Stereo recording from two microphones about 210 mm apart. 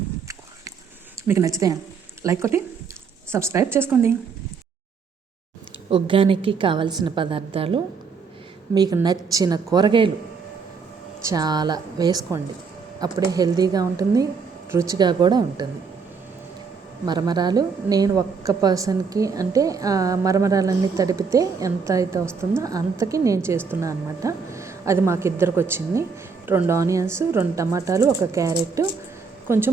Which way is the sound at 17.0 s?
20° right (ahead or behind).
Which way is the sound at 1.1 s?
15° right (ahead or behind).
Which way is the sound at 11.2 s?
15° right (ahead or behind).